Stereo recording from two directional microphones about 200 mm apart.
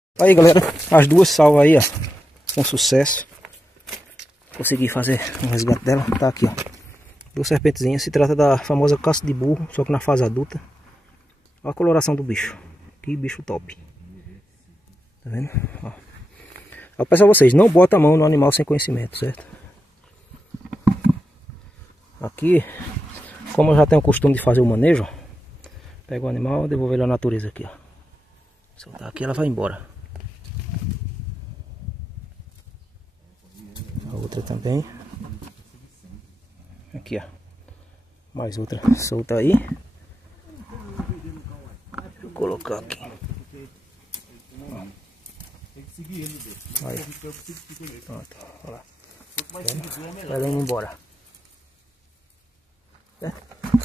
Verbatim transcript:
Aí galera, as duas salvas aí, ó, com sucesso. Consegui fazer um resgate dela, tá aqui ó, duas serpentezinhas. Se trata da famosa casca de burro, só que na fase adulta. Olha a coloração do bicho, que bicho top. Tá vendo? Ó. Eu peço a vocês, não bota a mão no animal sem conhecimento, certo? Aqui, como eu já tenho o costume de fazer o manejo, pego o animal e devolvo ele à natureza aqui, ó. Soltar aqui, ela vai embora. A outra também. Aqui, ó. Mais outra solta aí. Vou colocar aqui. Aí. Pronto, olha lá. Ela indo embora. É.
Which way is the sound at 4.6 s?
10° left (ahead or behind).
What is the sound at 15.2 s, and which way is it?
Speech, 10° left (ahead or behind).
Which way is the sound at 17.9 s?
15° left (ahead or behind).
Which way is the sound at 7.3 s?
Centre (ahead or behind).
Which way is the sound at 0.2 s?
10° left (ahead or behind).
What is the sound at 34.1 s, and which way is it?
Speech, 20° right (ahead or behind).